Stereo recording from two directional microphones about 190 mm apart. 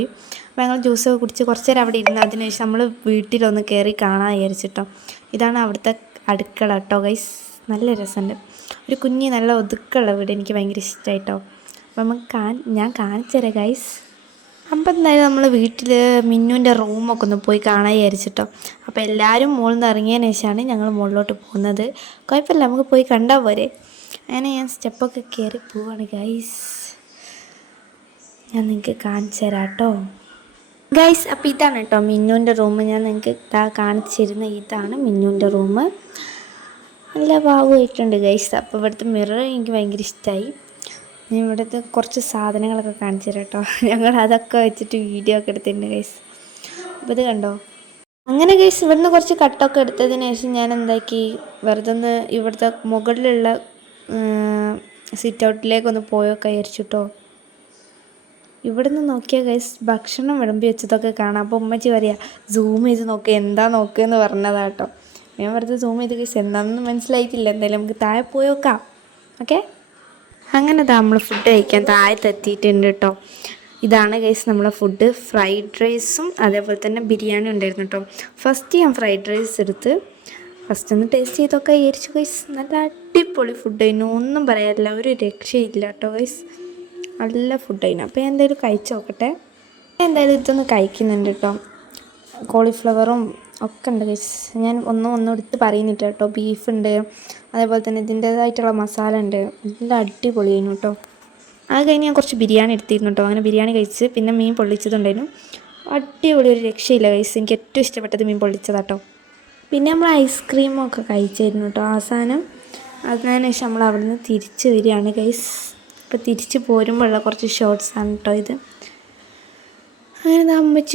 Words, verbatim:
അപ്പോൾ ഞങ്ങൾ ജ്യൂസൊക്കെ കുടിച്ച് കുറച്ച് നേരം അവിടെ ഇരുന്ന് അതിന് ശേഷം നമ്മൾ വീട്ടിലൊന്ന് കയറി കാണാൻ വിചാരിച്ചിട്ടോ. ഇതാണ് അവിടുത്തെ അടുക്കള കേട്ടോ ഗൈസ്. നല്ല രസമുണ്ട്. ഒരു കുഞ്ഞ് നല്ല ഒതുക്കുള്ള വീട് എനിക്ക് ഭയങ്കര ഇഷ്ടമായിട്ടോ. അപ്പോൾ നമുക്ക് കാ ഞാൻ കാണിച്ചു തരാം ഗൈസ്. അപ്പം എന്തായാലും നമ്മൾ വീട്ടിൽ മിന്നുവിൻ്റെ റൂമൊക്കെ ഒന്ന് പോയി കാണാൻ വിചാരിച്ചിട്ടോ. അപ്പോൾ എല്ലാവരും മുകളിൽ നിന്ന് ഇറങ്ങിയതിന് ശേഷമാണ് ഞങ്ങൾ മുകളിലോട്ട് പോകുന്നത്. കുഴപ്പമില്ല, നമുക്ക് പോയി കണ്ടാൽ പോരെ. അങ്ങനെ ഞാൻ സ്റ്റെപ്പൊക്കെ കയറി പോവാണ് ഗൈസ്. ഞാൻ നിങ്ങൾക്ക് കാണിച്ചു തരാം കേട്ടോ ഗൈസ്. അപ്പോൾ ഇതാണ് കേട്ടോ മിന്നുവിൻ്റെ റൂം. ഞാൻ നിങ്ങൾക്ക് ഇതാ കാണിച്ചിരുന്ന ഇതാണ് മിന്നുവിൻ്റെ റൂം. നല്ല പാവമായിട്ടുണ്ട് ഗൈസ്. അപ്പോൾ ഇവിടുത്തെ മിറർ എനിക്ക് ഭയങ്കര ഇഷ്ടമായി. ഞാൻ ഇവിടുത്തെ കുറച്ച് സാധനങ്ങളൊക്കെ കാണിച്ചു തരാം കേട്ടോ. ഞങ്ങൾ അതൊക്കെ വെച്ചിട്ട് വീഡിയോ ഒക്കെ എടുത്തിട്ടുണ്ട് ഗൈസ്. അപ്പോൾ ഇത് കണ്ടോ. അങ്ങനെ ഗൈസ് ഇവിടുന്ന് കുറച്ച് കട്ടൊക്കെ എടുത്തതിന് ശേഷം ഞാൻ എന്താക്കി വെറുതെ ഒന്ന് ഇവിടുത്തെ മുകളിലുള്ള സിറ്റ് ഔട്ടിലേക്കൊന്ന് പോയൊക്കെ വിചാരിച്ചു കേട്ടോ. ഇവിടുന്ന് നോക്കിയാൽ ഗൈസ് ഭക്ഷണം വിളമ്പി വെച്ചതൊക്കെ കാണാം. അപ്പോൾ ഉമ്മച്ചി പറയുക സൂം ചെയ്ത് നോക്കുക എന്താ നോക്കുകയെന്ന് പറഞ്ഞതാട്ടോ. ഞാൻ വെറുതെ സൂം ചെയ്ത് ഗൈസ് എന്താണെന്ന് മനസ്സിലായിട്ടില്ല. എന്തായാലും നമുക്ക് താഴെ പോയി നോക്കാം. ഓക്കെ, അങ്ങനെ നമ്മൾ ഫുഡ് കഴിക്കാൻ താഴത്ത് എത്തിയിട്ടുണ്ട് കേട്ടോ. ഇതാണ് ഗൈസ് നമ്മളെ ഫുഡ്. ഫ്രൈഡ് റൈസും അതേപോലെ തന്നെ ബിരിയാണി ഉണ്ടായിരുന്നു കേട്ടോ. ഫസ്റ്റ് ഞാൻ ഫ്രൈഡ് റൈസ് എടുത്ത് ഫസ്റ്റ് ഒന്ന് ടേസ്റ്റ് ചെയ്തൊക്കെ വിചാരിച്ചു ഗൈസ്. നല്ല അടിപൊളി ഫുഡ് അതിന് ഒന്നും പറയാനില്ല, ഒരു രക്ഷയില്ല കേട്ടോ ഗൈസ്. നല്ല ഫുഡ് അതിന്. അപ്പോൾ ഞാൻ എന്തായാലും കഴിച്ച് നോക്കട്ടെ. ഞാൻ എന്തായാലും ഇതൊന്ന് കഴിക്കുന്നുണ്ട് കേട്ടോ. കോളിഫ്ലവറും ഒക്കെ ഉണ്ട് ഗൈസ്. ഞാൻ ഒന്നും ഒന്നും എടുത്ത് പറയുന്നില്ല കേട്ടോ. ബീഫുണ്ട്, അതേപോലെ തന്നെ ഇതിൻ്റേതായിട്ടുള്ള മസാല ഉണ്ട്. നല്ല അടിപൊളിയായിരുന്നു കേട്ടോ. അത് കഴിഞ്ഞ് ഞാൻ കുറച്ച് ബിരിയാണി എടുത്തിരുന്നു കേട്ടോ. അങ്ങനെ ബിരിയാണി കഴിച്ച് പിന്നെ മീൻ പൊള്ളിച്ചതുണ്ടായിരുന്നു. അടിപൊളി, ഒരു രക്ഷയില്ല ഗൈസ്. എനിക്ക് ഏറ്റവും ഇഷ്ടപ്പെട്ടത് മീൻ പൊള്ളിച്ചതാട്ടോ. പിന്നെ നമ്മൾ ഐസ്ക്രീമൊക്കെ കഴിച്ചായിരുന്നു കേട്ടോ അവസാനം. അതിനു ശേഷം നമ്മൾ അവിടെ നിന്ന് തിരിച്ച് വരികയാണ് ഗൈസ്. ഇപ്പോൾ തിരിച്ച് പോരുമ്പോഴുള്ള കുറച്ച് ഷോർട്സാണ് കേട്ടോ ഇത്. അങ്ങനെ അമ്മച്ചി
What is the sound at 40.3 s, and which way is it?
A woman's voice, 35° right (ahead or behind).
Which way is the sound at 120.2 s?
35° right (ahead or behind).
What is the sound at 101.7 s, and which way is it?
Speech, 35° right (ahead or behind).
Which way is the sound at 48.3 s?
35° right (ahead or behind).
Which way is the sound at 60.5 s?
35° right (ahead or behind).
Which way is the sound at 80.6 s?
50° right (ahead or behind).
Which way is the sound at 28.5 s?
35° right (ahead or behind).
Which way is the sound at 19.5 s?
30° right (ahead or behind).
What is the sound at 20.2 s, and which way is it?
Speech, 35° right (ahead or behind).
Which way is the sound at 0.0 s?
35° right (ahead or behind).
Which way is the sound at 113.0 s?
45° right (ahead or behind).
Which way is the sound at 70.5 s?
55° right (ahead or behind).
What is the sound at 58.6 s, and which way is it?
A woman's voice, 30° right (ahead or behind).